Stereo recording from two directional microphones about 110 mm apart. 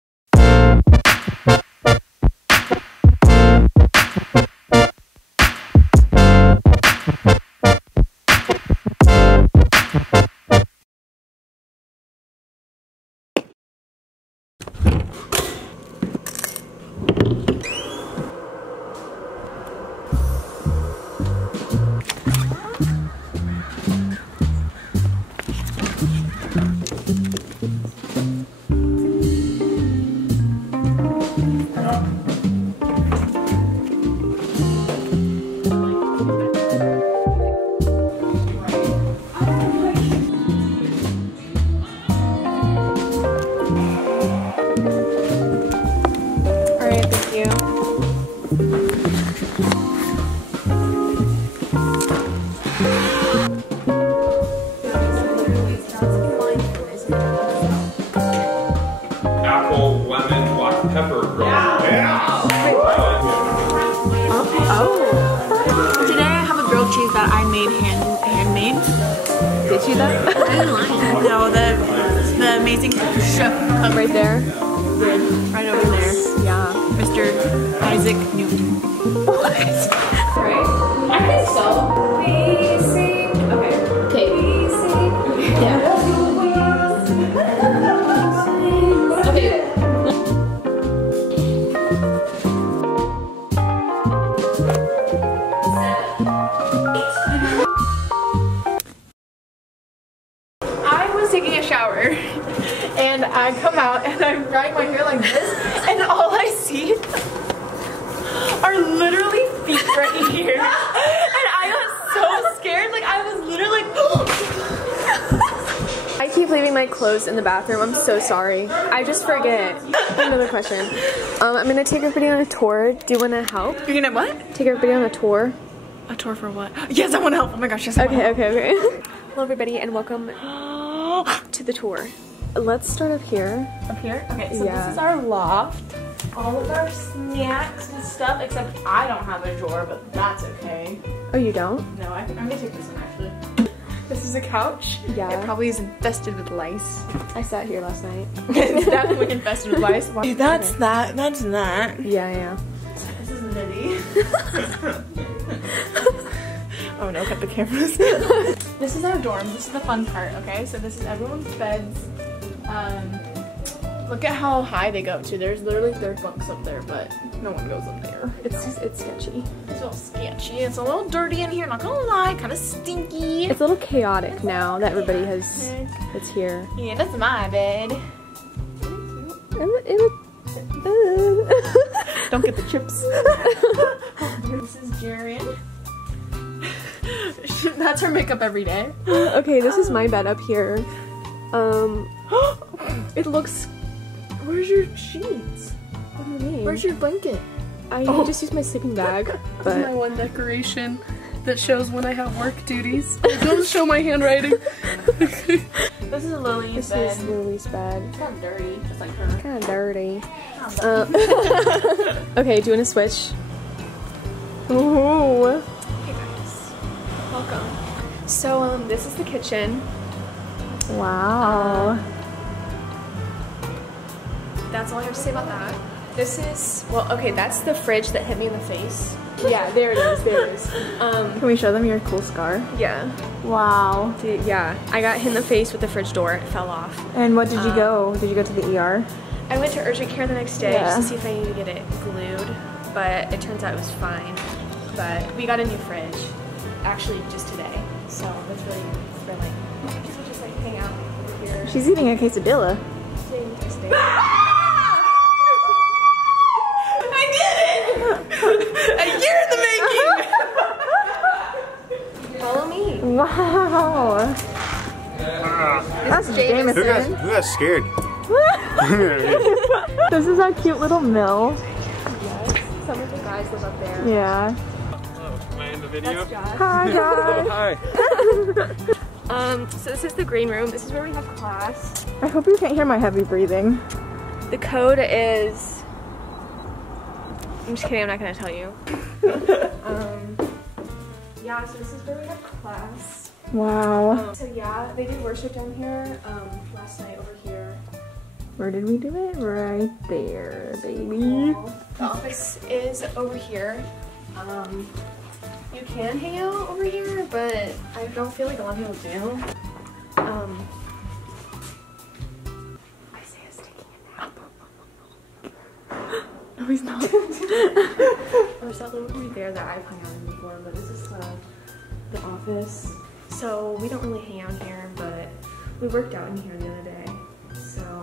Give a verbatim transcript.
Apple, lemon, black pepper girl. Yeah. Yeah. Oh. Today I have a grilled cheese that I made hand handmade. Did you that? I didn't like it. No, the the amazing chef come right there. Did right over there. Yeah, Mister Isaac Newton. What? Right? I think so. Basic. Okay. Okay. Basic. Yeah. Taking a shower and I come out and I'm drying my hair like this and all I see are literally feet right here and I got so scared, like I was literally I keep leaving my clothes in the bathroom. I'm so sorry. I just forget. Another question. Um, I'm gonna take everybody on a tour. Do you wanna help? You're gonna what? Take everybody on a tour. A tour for what? Yes, I wanna help. Oh my gosh, yes I Okay, okay, okay. Hello everybody and welcome to the tour. Let's start up here. Up here? Okay, so yeah. This is our loft. All of our snacks and stuff, except I don't have a drawer, but that's okay. Oh, you don't? No, I think I'm gonna take this one actually. This is a couch. Yeah. It probably is infested with lice. I sat here last night. It's definitely infested with lice. Hey, that's okay. that. That's that. Yeah, yeah. This is Nitty. Oh no, cut the cameras. This is our dorm. This is the fun part, okay? So this is everyone's beds. Um, look at how high they go to. There's literally there's bunks up there, but no one goes up there. It's just, it's sketchy. It's a little sketchy. It's a little dirty in here, not gonna lie. Kind of stinky. It's a little chaotic now that everybody has, it's here. Yeah, that's my bed. Don't get the chips. This is Jaren. That's her makeup every day. Okay, this is my bed up here. Um, it looks. Where's your sheets? What do you mean? Where's your blanket? I oh. just used my sleeping bag. But this is my one decoration that shows when I have work duties. Don't show my handwriting. This is Lily's this bed. This is Lily's bed. It's kind of dirty, just like her. Kind of dirty. Uh, okay, do you want to switch? Ooh. Hey guys, welcome. So um, this is the kitchen. Wow. Um, that's all I have to say about that. This is, well, okay, that's the fridge that hit me in the face. Yeah, there it is, there it is. Um, Can we show them your cool scar? Yeah. Wow. Dude, yeah, I got hit in the face with the fridge door. It fell off. And what did you um, go? Did you go to the E R? I went to urgent care the next day yeah. just to see if I needed to get it glued, but it turns out it was fine. But we got a new fridge, actually just today, so that's really thrilling. So just like hang out over here. She's eating a quesadilla. Interesting. A year in the making! Follow me. Wow. That's Jameson. Who got, who got scared? This is our cute little mill. Yes. Some of the guys live up there. Yeah. Hello. Am I in the video? Hi guys. Oh, hi. um, so this is the green room. This is where we have class. I hope you can't hear my heavy breathing. The code is... I'm just kidding, I'm not gonna tell you. um, yeah, so this is where we have class. Wow. Um, so yeah, they did worship down here um, last night over here. Where did we do it? Right there, baby. The office is over here. Um, you can hang out over here, but I don't feel like a lot of people do. Um, No, he's not. There's that little room there that I've hung out in before, but this is uh, the office. So we don't really hang out here, but we worked out in here the other day. So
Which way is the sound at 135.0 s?
30° right (ahead or behind).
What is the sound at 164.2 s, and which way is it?
A woman's voice, centre (ahead or behind).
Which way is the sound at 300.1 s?
20° left (ahead or behind).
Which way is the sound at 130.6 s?
10° right (ahead or behind).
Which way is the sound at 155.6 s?
15° left (ahead or behind).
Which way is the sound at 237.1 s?
30° left (ahead or behind).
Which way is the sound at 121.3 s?
30° left (ahead or behind).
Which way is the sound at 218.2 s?
25° right (ahead or behind).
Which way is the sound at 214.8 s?
30° left (ahead or behind).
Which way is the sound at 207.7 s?
5° left (ahead or behind).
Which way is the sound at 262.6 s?
5° right (ahead or behind).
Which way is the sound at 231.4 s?
15° left (ahead or behind).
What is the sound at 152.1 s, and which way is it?
Speech, 20° left (ahead or behind).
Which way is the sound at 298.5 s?
20° left (ahead or behind).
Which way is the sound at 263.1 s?
15° left (ahead or behind).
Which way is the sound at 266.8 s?
Centre (ahead or behind).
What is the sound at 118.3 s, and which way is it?
A woman's voice, 35° left (ahead or behind).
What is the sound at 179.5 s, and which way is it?
Speech, 30° left (ahead or behind).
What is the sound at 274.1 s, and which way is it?
Speech, 35° left (ahead or behind).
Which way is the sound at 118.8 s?
15° left (ahead or behind).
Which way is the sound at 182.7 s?
40° right (ahead or behind).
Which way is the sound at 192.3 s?
35° right (ahead or behind).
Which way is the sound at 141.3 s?
25° left (ahead or behind).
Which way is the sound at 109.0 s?
20° right (ahead or behind).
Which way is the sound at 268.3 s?
10° left (ahead or behind).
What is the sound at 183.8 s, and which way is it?
A woman's voice, 35° right (ahead or behind).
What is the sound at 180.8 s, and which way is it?
Music, 25° left (ahead or behind).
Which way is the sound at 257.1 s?
5° right (ahead or behind).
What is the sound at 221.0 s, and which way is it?
Speech, 20° left (ahead or behind).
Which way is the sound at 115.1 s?
Centre (ahead or behind).